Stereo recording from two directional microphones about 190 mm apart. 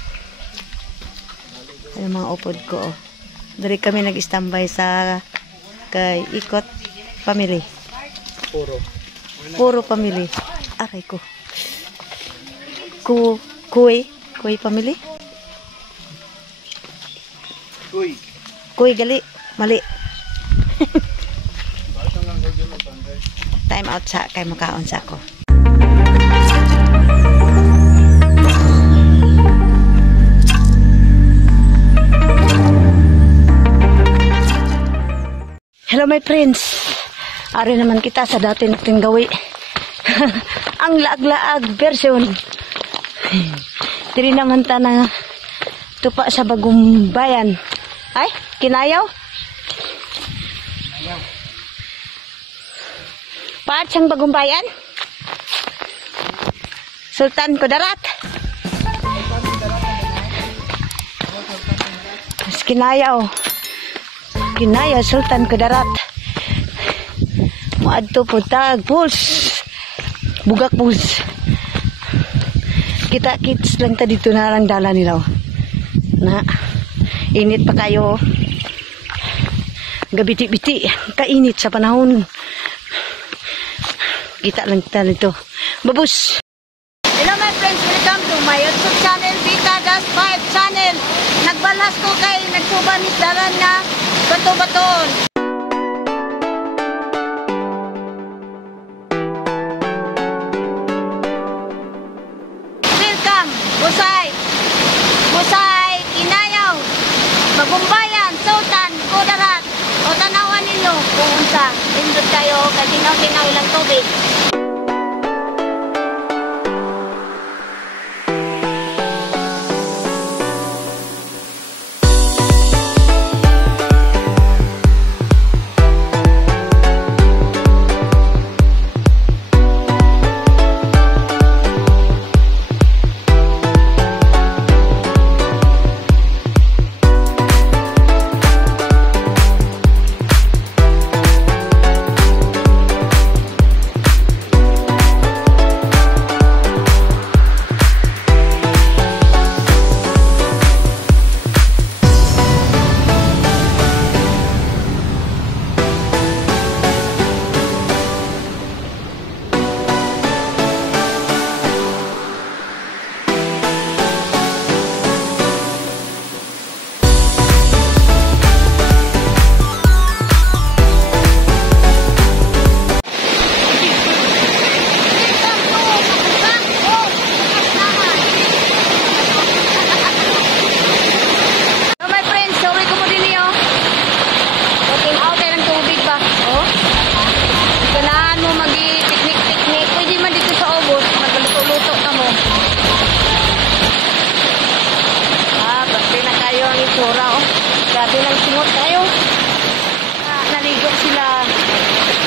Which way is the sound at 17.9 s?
45° left (ahead or behind).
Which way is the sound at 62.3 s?
Centre (ahead or behind).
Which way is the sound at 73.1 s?
10° right (ahead or behind).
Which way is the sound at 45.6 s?
10° right (ahead or behind).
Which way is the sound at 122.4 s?
Centre (ahead or behind).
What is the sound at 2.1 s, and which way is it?
Speech, 30° left (ahead or behind).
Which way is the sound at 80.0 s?
5° right (ahead or behind).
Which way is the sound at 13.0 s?
20° left (ahead or behind).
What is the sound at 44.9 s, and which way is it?
Speech, 10° right (ahead or behind).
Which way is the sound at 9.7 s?
20° left (ahead or behind).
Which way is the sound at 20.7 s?
5° left (ahead or behind).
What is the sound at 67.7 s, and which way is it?
Speech, centre (ahead or behind).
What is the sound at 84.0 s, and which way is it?
Speech, centre (ahead or behind).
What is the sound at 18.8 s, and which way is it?
Speech, 20° left (ahead or behind).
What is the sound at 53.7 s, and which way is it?
Speech, centre (ahead or behind).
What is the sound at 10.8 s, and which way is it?
Sheep, 20° left (ahead or behind).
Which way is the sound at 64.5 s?
5° right (ahead or behind).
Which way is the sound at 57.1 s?
Centre (ahead or behind).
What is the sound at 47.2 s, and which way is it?
Speech, 5° right (ahead or behind).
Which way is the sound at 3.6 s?
15° left (ahead or behind).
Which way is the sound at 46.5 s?
15° right (ahead or behind).